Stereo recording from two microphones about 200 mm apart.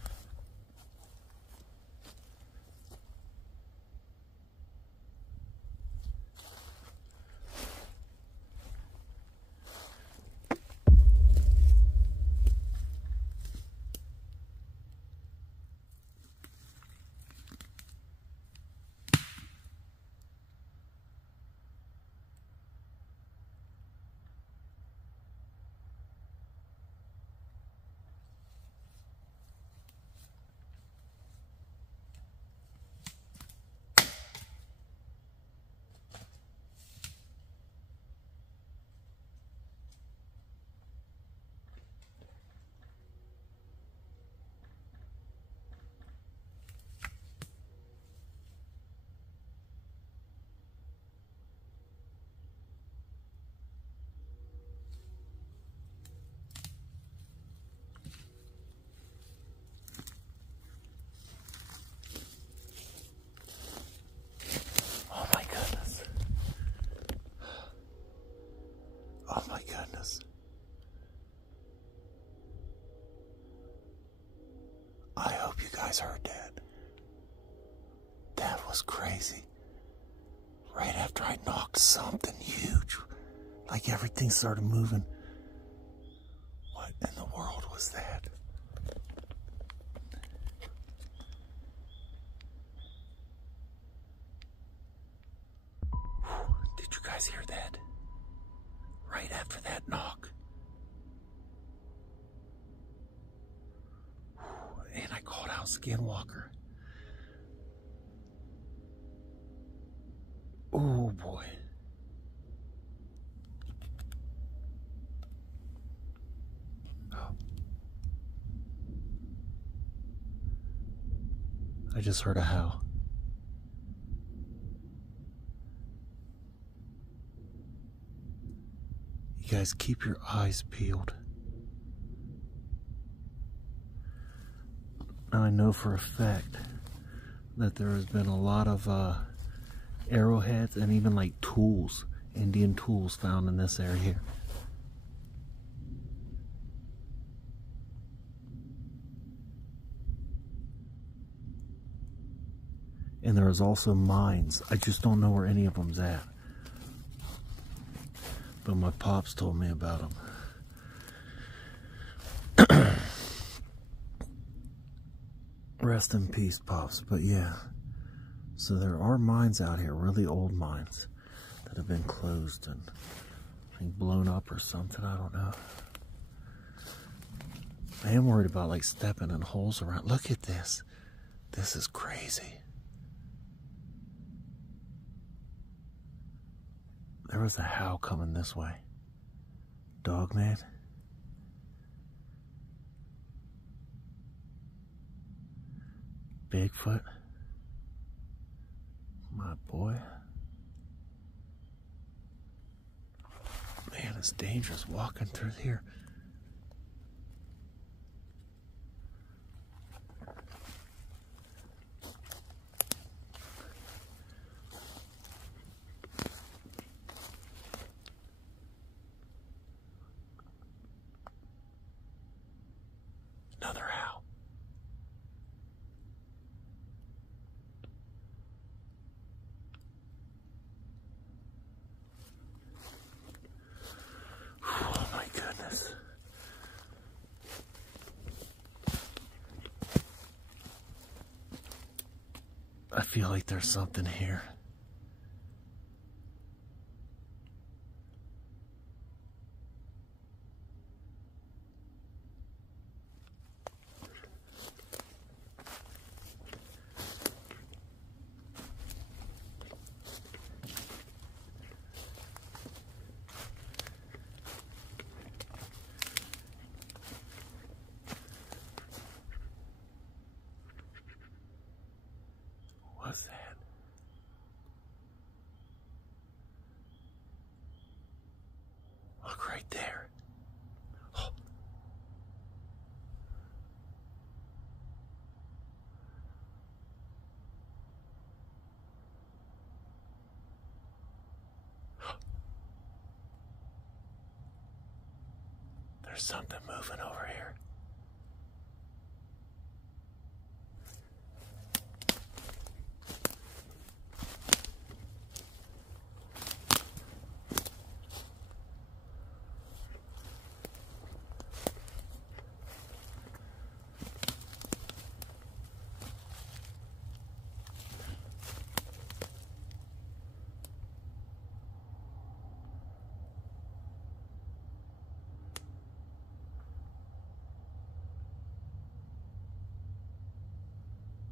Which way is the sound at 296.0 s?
5° left (ahead or behind).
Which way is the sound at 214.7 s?
20° left (ahead or behind).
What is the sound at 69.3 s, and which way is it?
Whispering, 15° right (ahead or behind).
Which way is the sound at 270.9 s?
15° left (ahead or behind).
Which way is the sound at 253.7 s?
15° left (ahead or behind).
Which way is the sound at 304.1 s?
5° left (ahead or behind).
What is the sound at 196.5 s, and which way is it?
Speech, 10° left (ahead or behind).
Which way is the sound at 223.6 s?
10° left (ahead or behind).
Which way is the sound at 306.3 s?
5° left (ahead or behind).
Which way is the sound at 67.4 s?
20° right (ahead or behind).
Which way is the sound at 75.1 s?
20° right (ahead or behind).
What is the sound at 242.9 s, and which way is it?
Speech, 10° left (ahead or behind).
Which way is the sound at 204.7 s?
Centre (ahead or behind).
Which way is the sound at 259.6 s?
20° left (ahead or behind).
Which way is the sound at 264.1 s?
15° left (ahead or behind).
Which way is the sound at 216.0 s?
15° left (ahead or behind).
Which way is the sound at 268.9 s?
15° left (ahead or behind).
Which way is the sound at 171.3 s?
20° left (ahead or behind).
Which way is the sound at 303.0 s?
15° left (ahead or behind).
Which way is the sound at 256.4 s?
20° left (ahead or behind).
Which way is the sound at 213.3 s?
Centre (ahead or behind).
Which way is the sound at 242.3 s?
10° right (ahead or behind).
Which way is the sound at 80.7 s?
25° right (ahead or behind).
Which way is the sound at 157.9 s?
5° left (ahead or behind).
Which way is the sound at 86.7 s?
20° right (ahead or behind).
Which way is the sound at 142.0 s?
10° left (ahead or behind).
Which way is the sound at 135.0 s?
10° left (ahead or behind).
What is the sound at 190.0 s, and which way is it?
Speech, 10° left (ahead or behind).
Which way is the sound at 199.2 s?
10° left (ahead or behind).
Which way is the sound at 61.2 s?
15° right (ahead or behind).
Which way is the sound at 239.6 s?
15° left (ahead or behind).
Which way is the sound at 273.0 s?
10° left (ahead or behind).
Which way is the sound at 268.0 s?
Centre (ahead or behind).